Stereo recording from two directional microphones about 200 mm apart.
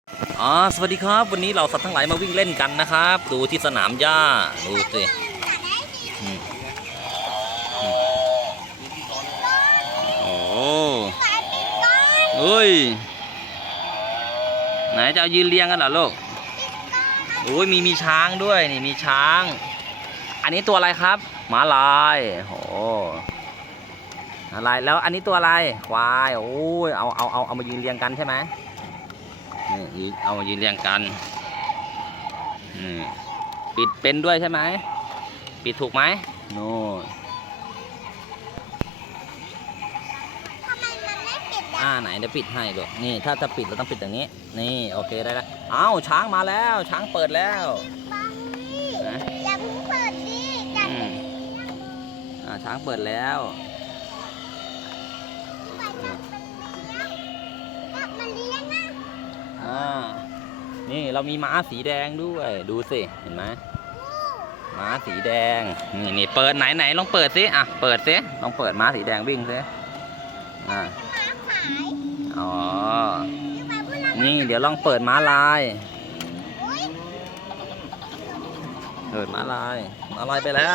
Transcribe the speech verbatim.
อ่าสวัสดีครับวันนี้เราสัตว์ทั้งหลายมาวิ่งเล่นกันนะครับดูที่สนามหญ้าดูสิโอ้เฮ้ยไหนจะเอายืนเรียงกันเหรอลูกโอ้ยมีมีช้างด้วยนี่มีช้างอันนี้ตัวอะไรครับม้าลายโอ้อะไรแล้วอันนี้ตัวอะไรควายโอ้ยเอาเอาเอาเอามายืนเรียงกันใช่ไหมนี่เอามายืนเรียงกันนี่ปิดเป็นด้วยใช่ไหมปิดถูกไหมโน่อ่าไหนเดี๋ยวปิดให้ดูนี่ถ้าจะปิดเราต้องปิดอย่างนี้นี่โอเคได้แล้วอ้าวช้างมาแล้วช้างเปิดแล้วนะอย่าเพิ่งเปิดดิอ่าช้างเปิดแล้วอ่านี่เรามีม้าสีแดงด้วยดูสิเห็นไหมม้าสีแดงนี่นี่เปิดไหนไหนลองเปิดสิอ่ะเปิดสิลองเปิดม้าสีแดงวิ่งสิอ่าอ๋อนี่เดี๋ยวลองเปิดม้าลายเปิดม้าลายม้าลายไปแล้ว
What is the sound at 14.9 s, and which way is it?
Speech, 10° left (ahead or behind).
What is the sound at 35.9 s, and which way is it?
Speech, 25° left (ahead or behind).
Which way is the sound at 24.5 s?
15° left (ahead or behind).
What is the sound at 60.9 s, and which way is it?
Speech, 5° left (ahead or behind).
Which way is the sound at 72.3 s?
10° left (ahead or behind).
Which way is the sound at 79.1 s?
10° left (ahead or behind).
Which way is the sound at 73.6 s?
55° left (ahead or behind).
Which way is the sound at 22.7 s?
15° right (ahead or behind).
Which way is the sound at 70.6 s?
10° left (ahead or behind).